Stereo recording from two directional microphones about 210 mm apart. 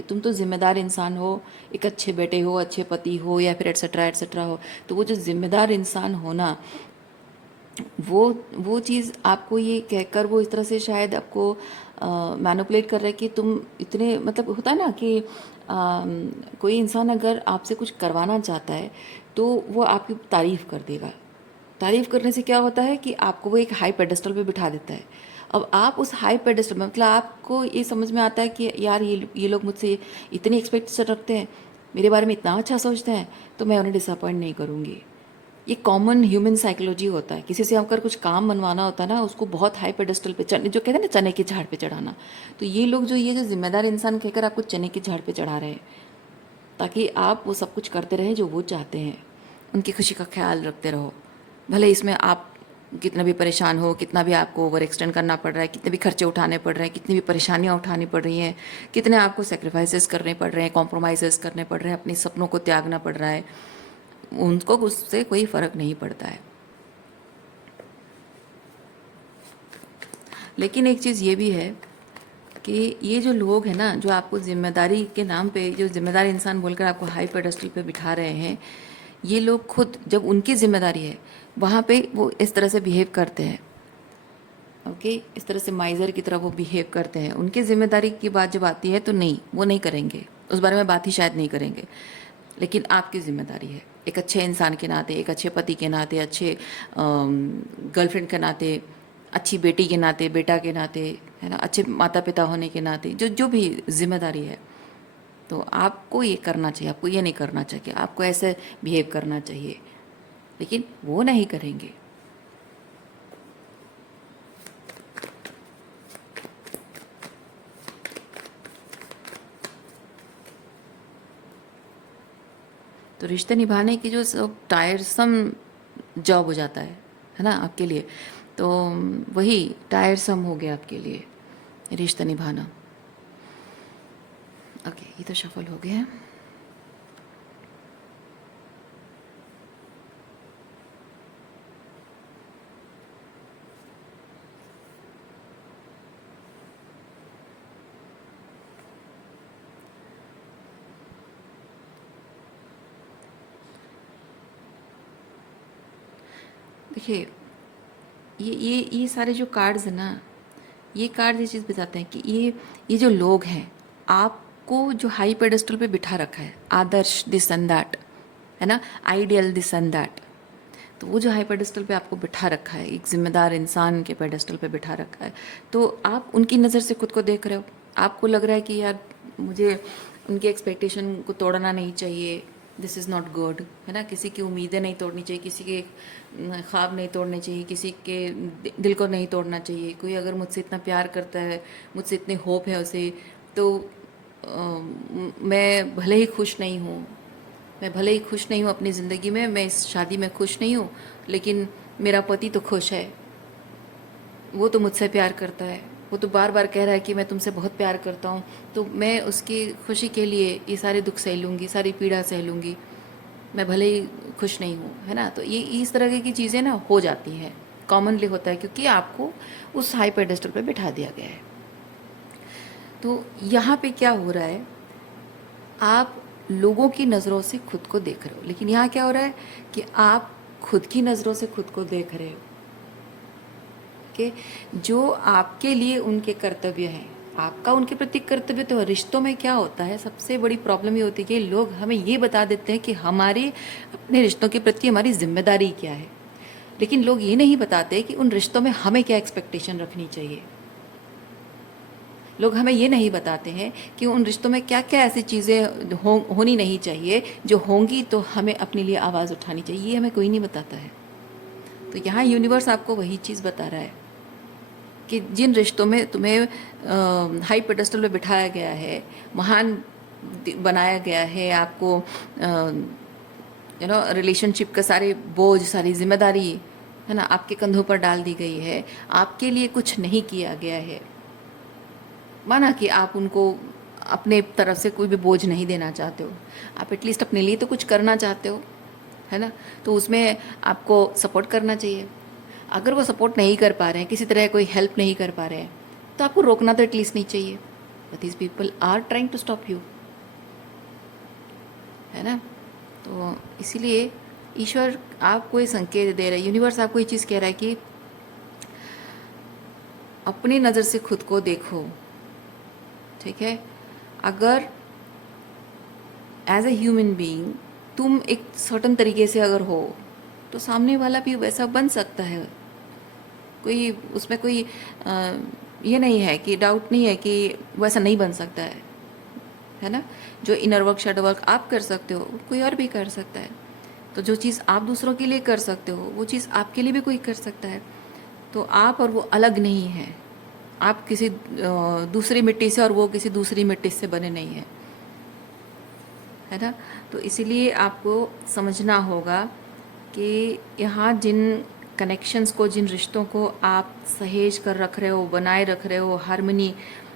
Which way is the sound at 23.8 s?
35° right (ahead or behind).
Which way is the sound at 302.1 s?
45° right (ahead or behind).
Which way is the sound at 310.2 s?
45° right (ahead or behind).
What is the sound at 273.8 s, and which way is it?
A woman's voice, 45° right (ahead or behind).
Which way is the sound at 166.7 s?
55° right (ahead or behind).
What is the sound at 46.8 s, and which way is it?
A woman's voice, 30° right (ahead or behind).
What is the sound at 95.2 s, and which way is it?
A woman's voice, 40° right (ahead or behind).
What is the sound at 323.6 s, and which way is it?
A woman's voice, 40° right (ahead or behind).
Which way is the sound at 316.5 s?
45° right (ahead or behind).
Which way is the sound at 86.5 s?
60° right (ahead or behind).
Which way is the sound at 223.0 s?
45° right (ahead or behind).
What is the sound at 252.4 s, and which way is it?
A woman's voice, 35° right (ahead or behind).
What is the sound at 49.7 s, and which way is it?
A woman's voice, 50° right (ahead or behind).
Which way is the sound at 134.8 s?
55° right (ahead or behind).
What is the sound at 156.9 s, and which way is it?
Speech, 50° right (ahead or behind).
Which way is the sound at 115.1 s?
15° right (ahead or behind).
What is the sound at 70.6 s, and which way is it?
A woman's voice, 55° right (ahead or behind).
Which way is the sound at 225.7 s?
50° right (ahead or behind).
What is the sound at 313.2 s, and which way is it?
A woman's voice, 45° right (ahead or behind).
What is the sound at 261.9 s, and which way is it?
A woman's voice, 45° right (ahead or behind).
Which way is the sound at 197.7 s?
40° right (ahead or behind).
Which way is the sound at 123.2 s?
55° right (ahead or behind).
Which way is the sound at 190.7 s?
50° right (ahead or behind).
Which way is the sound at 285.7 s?
40° right (ahead or behind).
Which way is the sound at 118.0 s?
15° right (ahead or behind).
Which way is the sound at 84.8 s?
30° right (ahead or behind).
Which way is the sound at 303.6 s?
50° right (ahead or behind).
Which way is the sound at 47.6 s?
30° right (ahead or behind).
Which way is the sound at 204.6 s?
40° right (ahead or behind).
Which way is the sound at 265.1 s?
45° right (ahead or behind).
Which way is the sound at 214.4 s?
40° right (ahead or behind).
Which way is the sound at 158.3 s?
50° right (ahead or behind).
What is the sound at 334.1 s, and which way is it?
A woman's voice, 50° right (ahead or behind).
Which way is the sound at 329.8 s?
40° right (ahead or behind).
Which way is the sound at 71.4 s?
55° right (ahead or behind).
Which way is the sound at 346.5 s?
45° right (ahead or behind).